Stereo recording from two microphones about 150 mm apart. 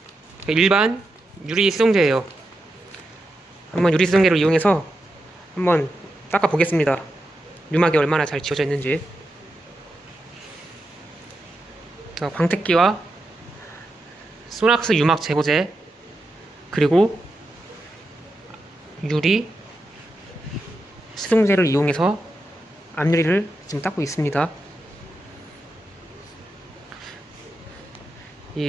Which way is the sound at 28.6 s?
Centre (ahead or behind).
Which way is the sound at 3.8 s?
5° left (ahead or behind).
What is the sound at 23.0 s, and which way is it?
Speech, 20° left (ahead or behind).